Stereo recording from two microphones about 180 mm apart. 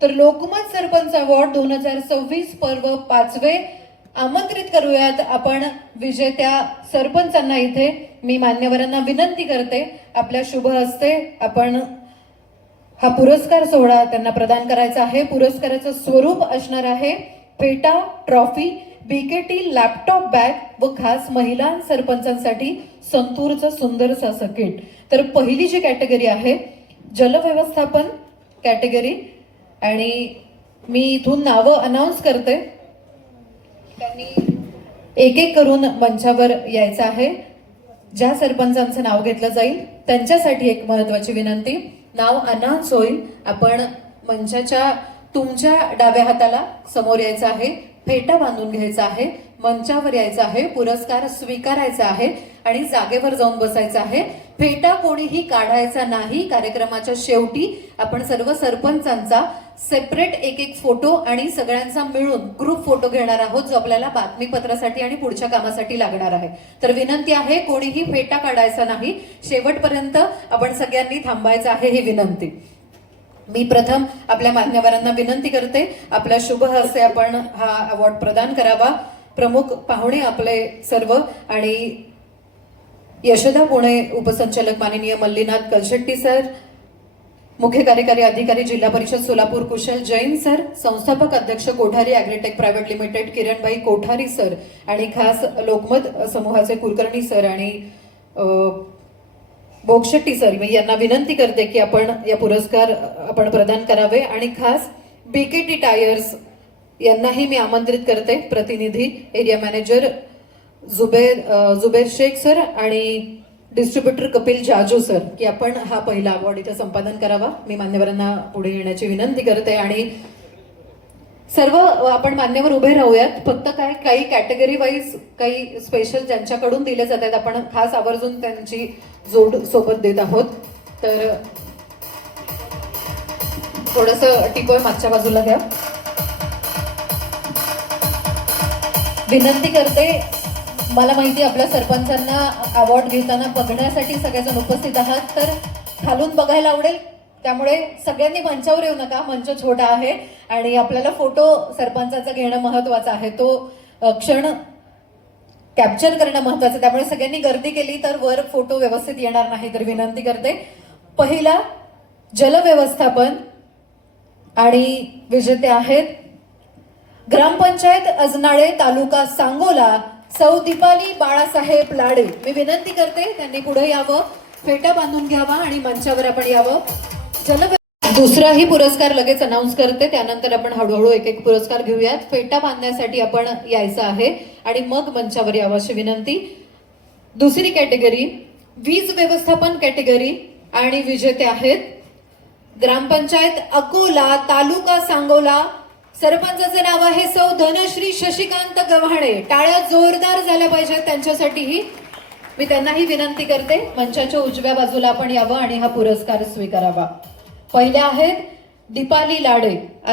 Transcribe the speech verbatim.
तर लोकमत सरपंच अवॉर्ड दोन हजार सव्वीस पर्व पाचवे आमंत्रित करूयात आपण विजेत्या सरपंचांना. इथे मी मान्यवरांना विनंती करते आपल्या शुभ हस्ते आपण हा पुरस्कार सोहळा त्यांना प्रदान करायचा आहे. पुरस्काराचं स्वरूप असणार आहे PETA trophy, BKT laptop bag व खास महिला सरपंचांसाठी संतूरचं सुंदरचं असं किट. तर पहिली जी कॅटेगरी आहे जलव्यवस्थापन कॅटेगरी, आणि मी इथून नावं अनाऊन्स करते. त्यांनी एक एक करून मंचावर यायचं आहे. ज्या सरपंचांचं नाव घेतलं जाईल त्यांच्यासाठी एक महत्वाची विनंती, नाव अनाऊन्स होईल, आपण मंचाच्या तुमच्या डाव्या हाताला समोर यायचं आहे, फेटा बांधून घ्यायचा आहे, मंचावर यायचं आहे, पुरस्कार स्वीकारायचा आहे आणि जागेवर जाऊन बसायचं आहे. फेटा कोणीही काढायचा नाही. कार्यक्रमाच्या शेवटी आपण सर्व सरपंचांचा सेपरेट एक एक फोटो आणि सगळ्यांचा मिळून ग्रुप फोटो घेणार आहोत, जो आपल्याला बातमीपत्रासाठी आणि पुढच्या कामासाठी लागणार आहे. तर विनंती आहे कोणीही फेटा काढायचा नाही. शेवटपर्यंत आपण सगळ्यांनी थांबायचं आहे ही विनंती. मी प्रथम आपल्या मान्यवरांना विनंती करते आपल्या शुभ हस्ते आपण हा अवॉर्ड प्रदान करावा. प्रमुख पाहुणे आपले सर्व आणि यशोदा पुणे उपसंचालक माननीय मल्लीनाथ कलशेट्टी सर, मुख्य कार्यकारी अधिकारी जिल्हा परिषद सोलापूर कुशल जैन सर, संस्थापक अध्यक्ष Kothari agritech private limited किरणबाई Kothari sir आणि खास लोकमत समूहाचे कुलकर्णी सर आणि बोगशेट्टी सर, मी यांना विनंती करते की आपण या पुरस्कार आपण प्रदान करावे. आणि खास बीकेटी टायर्स यांनाही मी आमंत्रित करते. प्रतिनिधी area manager Zubair Zubair Shaikh sir आणि डिस्ट्रीब्युटर कपिल जाजू सर, की आपण हा पहिला अवॉर्ड इथे संपादन करावा. मी मान्यवरांना पुढे येण्याची विनंती करते आणि सर्व आपण मान्यवर उभे राहूयात. फक्त काय काही कॅटेगरी वाईज काही स्पेशल ज्यांच्याकडून दिले जात आहेत आपण खास आवर्जून त्यांची जोड सोबत देत आहोत. तर थोडंसं टिपोय मागच्या बाजूला घ्या. विनंती करते, मला माहिती आपल्या सरपंचांना अवॉर्ड घेताना बघण्यासाठी सगळेजण उपस्थित आहात, तर खालून बघायला आवडेल, त्यामुळे सगळ्यांनी मंचावर येऊ नका. मंच छोटा आहे आणि आपल्याला फोटो सरपंचाचा घेणं महत्वाचं आहे, तो क्षण कॅप्चर करणं महत्वाचं. त्यामुळे सगळ्यांनी गर्दी केली तर वर फोटो व्यवस्थित येणार नाही. तर विनंती करते, पहिला जलव्यवस्थापन आणि विजेते आहेत ग्रामपंचायत अजनाळे तालुका सांगोला सौ दीपाली बाळासाहेब लाडे. मी विनंती करते त्यांनी पुढे यावं, फेटा बांधून घ्यावा आणि मंचावर आपण यावं. जल दुसराही पुरस्कार लगेच अनाऊन्स करते, त्यानंतर आपण हळूहळू एक एक पुरस्कार घेऊयात. फेटा बांधण्यासाठी आपण यायचं आहे आणि मग मंचावर यावं अशी विनंती. दुसरी कॅटेगरी वीज व्यवस्थापन कॅटेगरी आणि विजेते आहेत ग्रामपंचायत अकोला तालुका सांगोला. सरपंचाचे नाव आहे सौ धनश्री शशिकांत गव्हाणे. टाळ्या जोरदार झाल्या पाहिजेत त्यांच्यासाठीही. मी त्यांनाही विनंती करते मंचाच्या उजव्या बाजूला आपण यावं आणि हा पुरस्कार स्वीकारावा. पहिल्या आहेत दीपाली लाडे.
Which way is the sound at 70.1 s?
55° right (ahead or behind).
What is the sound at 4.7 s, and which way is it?
A woman's voice, 45° right (ahead or behind).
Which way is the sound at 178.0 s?
45° right (ahead or behind).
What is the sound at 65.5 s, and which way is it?
A woman's voice, 55° right (ahead or behind).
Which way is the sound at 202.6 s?
65° right (ahead or behind).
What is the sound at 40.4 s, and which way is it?
A woman's voice, 50° right (ahead or behind).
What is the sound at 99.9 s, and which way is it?
A woman's voice, 45° right (ahead or behind).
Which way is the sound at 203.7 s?
35° right (ahead or behind).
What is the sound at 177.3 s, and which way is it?
Music, 75° right (ahead or behind).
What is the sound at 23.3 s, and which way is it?
A woman's voice, 45° right (ahead or behind).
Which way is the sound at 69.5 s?
55° right (ahead or behind).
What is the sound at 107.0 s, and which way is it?
A woman's voice, 50° right (ahead or behind).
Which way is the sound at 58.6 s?
55° right (ahead or behind).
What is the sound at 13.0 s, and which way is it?
A woman's voice, 45° right (ahead or behind).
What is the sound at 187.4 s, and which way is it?
A woman's voice, 60° right (ahead or behind).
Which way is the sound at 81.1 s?
55° right (ahead or behind).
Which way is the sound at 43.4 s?
65° right (ahead or behind).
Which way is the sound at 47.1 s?
55° right (ahead or behind).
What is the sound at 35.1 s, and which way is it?
A woman's voice, 45° right (ahead or behind).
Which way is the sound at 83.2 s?
50° right (ahead or behind).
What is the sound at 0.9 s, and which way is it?
A woman's voice, 50° right (ahead or behind).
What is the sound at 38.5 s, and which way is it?
A woman's voice, 45° right (ahead or behind).